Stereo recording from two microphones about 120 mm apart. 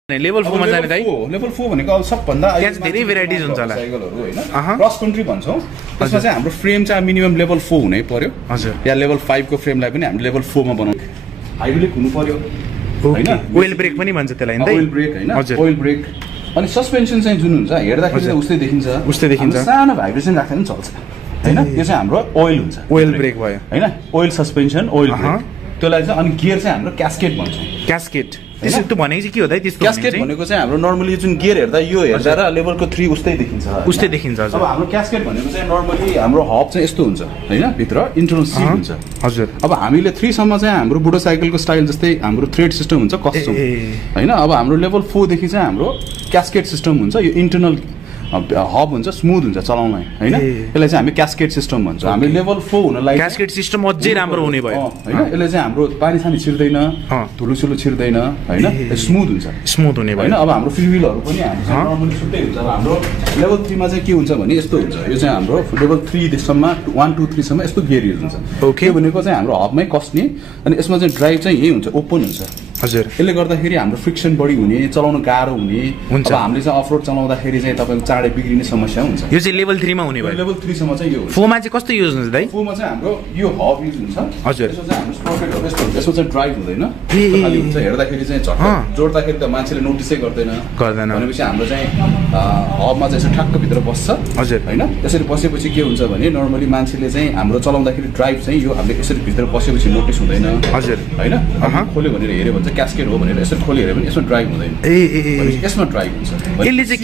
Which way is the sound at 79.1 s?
25° left (ahead or behind).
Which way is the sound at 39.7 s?
15° right (ahead or behind).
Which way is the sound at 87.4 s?
Centre (ahead or behind).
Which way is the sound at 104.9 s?
25° left (ahead or behind).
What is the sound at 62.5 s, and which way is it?
Speech, centre (ahead or behind).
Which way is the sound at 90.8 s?
5° left (ahead or behind).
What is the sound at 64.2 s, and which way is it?
Speech, centre (ahead or behind).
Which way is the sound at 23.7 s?
Centre (ahead or behind).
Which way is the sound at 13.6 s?
15° left (ahead or behind).